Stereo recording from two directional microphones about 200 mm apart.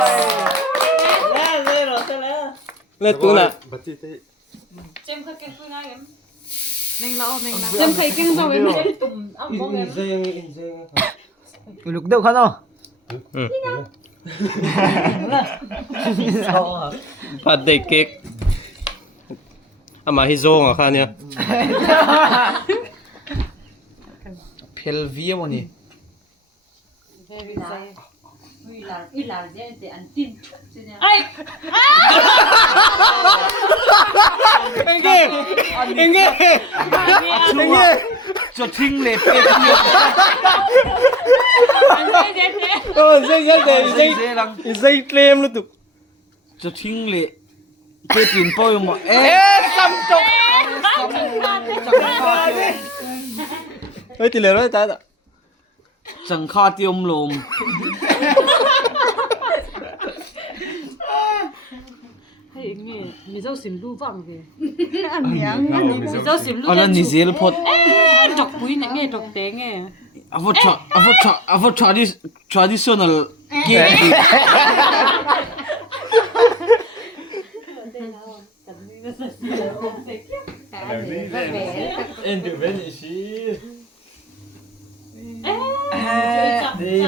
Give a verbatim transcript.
ले rồi sao lấy ले tu nè bच्ची thế xem khai kinh phương ai em nên lo nên là xem khai kinh sao em mới tụm áo bông em lục đâu khá đâu ừ birthday cake ama hi zong à khan nha pelvia mo ni Ilar, ilar gente antin. Ay! Engge! Engge! Engge! Cho thinh lệ pe kia. Ờ, dây dây dây dây dây lem luôn tụ. Cho thinh lệ pe pin poi mo. Ê, sam chok. Ê, tỷ lệ đó tại đó. Chẳng kha tiêm lồm hay nghe mi dâu xìm lu vàng về ăn miếng mi dâu xìm lu ăn là nizil pot chọc bụi này nghe chọc té nghe avo chọc avo chọc avo traditional cake en de ven ici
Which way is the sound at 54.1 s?
20° left (ahead or behind).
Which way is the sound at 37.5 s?
15° left (ahead or behind).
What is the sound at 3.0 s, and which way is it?
Speech, 30° left (ahead or behind).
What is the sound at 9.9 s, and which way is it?
Speech, 30° left (ahead or behind).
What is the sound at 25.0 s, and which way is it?
Snicker, 20° left (ahead or behind).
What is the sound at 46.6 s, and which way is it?
Speech, 35° left (ahead or behind).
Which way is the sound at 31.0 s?
25° left (ahead or behind).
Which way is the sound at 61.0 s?
40° left (ahead or behind).